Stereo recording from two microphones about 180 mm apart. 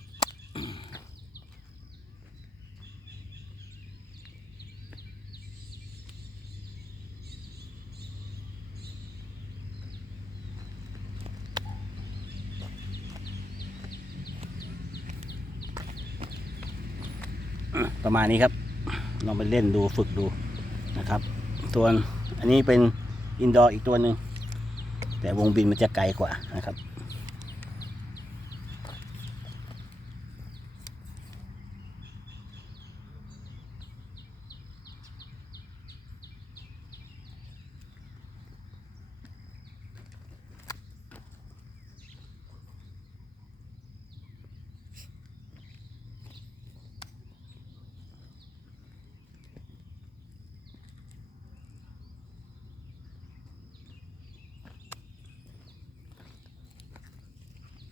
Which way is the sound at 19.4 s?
Centre (ahead or behind).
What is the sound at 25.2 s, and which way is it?
Speech, centre (ahead or behind).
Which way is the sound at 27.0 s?
15° left (ahead or behind).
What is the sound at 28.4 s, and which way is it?
Horse, 25° left (ahead or behind).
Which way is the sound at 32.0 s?
65° right (ahead or behind).